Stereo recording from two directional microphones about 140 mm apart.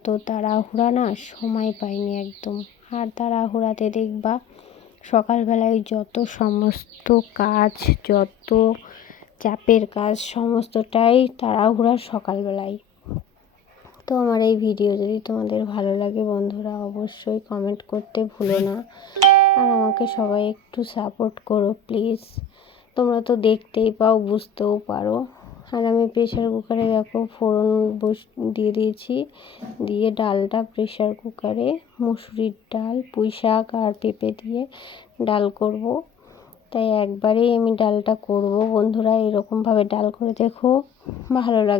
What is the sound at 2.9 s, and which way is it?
Speech, 55° left (ahead or behind).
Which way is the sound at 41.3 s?
35° left (ahead or behind).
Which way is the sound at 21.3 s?
35° left (ahead or behind).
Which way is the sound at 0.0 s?
60° left (ahead or behind).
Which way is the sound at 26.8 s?
40° left (ahead or behind).